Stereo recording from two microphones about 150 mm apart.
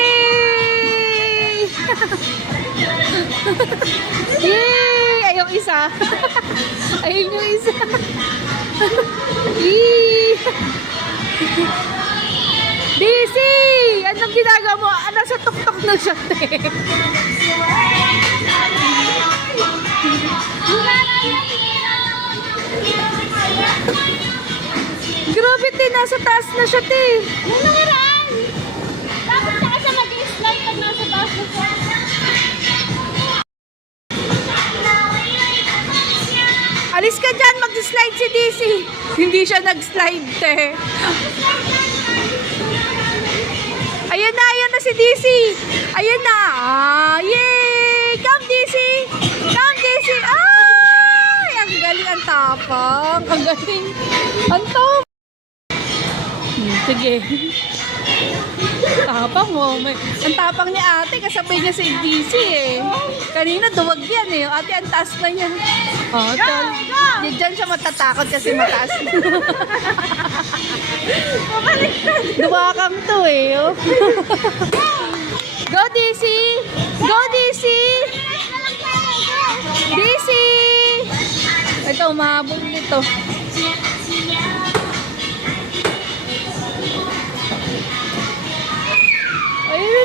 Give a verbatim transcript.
Yay! Ay, yung isa. Ayun yung isa. Yay! Daisy! Anong ginagawa mo? Ah, nasa tuktok na siya, te. Grabe, te. Nasa taas na siya, te. Yung nakaraan. Dapat saka siya mag-slide pag nasa taas na siya. Alis ka dyan. Mag-slide si Daisy. Hindi siya nag-slide, te. Ayan na, ayan na si Daisy. Ayan na. Ah, yay! Come, Daisy. Come, Daisy. Ay! Ang galing, ang tapang. Ang galing. Ang tapang. Hmm, sige. Tapang mo. Oh. Ang tapang ni ate. Kasabay niya si Daisy eh. Kanina duwag yan eh. Ate, ang taas na niya. Oh, tol. Diyan siya matatakot kasi mataas. Duwakang to eh. Oh. Go, Daisy! Go, Daisy! Daisy! Ito, umahabol nito. Ayun.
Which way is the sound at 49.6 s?
15° right (ahead or behind).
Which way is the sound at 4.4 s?
25° right (ahead or behind).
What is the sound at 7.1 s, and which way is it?
Speech, 25° right (ahead or behind).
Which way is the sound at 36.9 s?
Centre (ahead or behind).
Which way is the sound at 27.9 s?
35° left (ahead or behind).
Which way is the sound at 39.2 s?
Centre (ahead or behind).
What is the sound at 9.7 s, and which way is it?
Speech, 25° right (ahead or behind).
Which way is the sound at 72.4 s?
20° right (ahead or behind).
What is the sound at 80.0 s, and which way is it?
Child singing, 25° right (ahead or behind).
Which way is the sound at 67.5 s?
25° right (ahead or behind).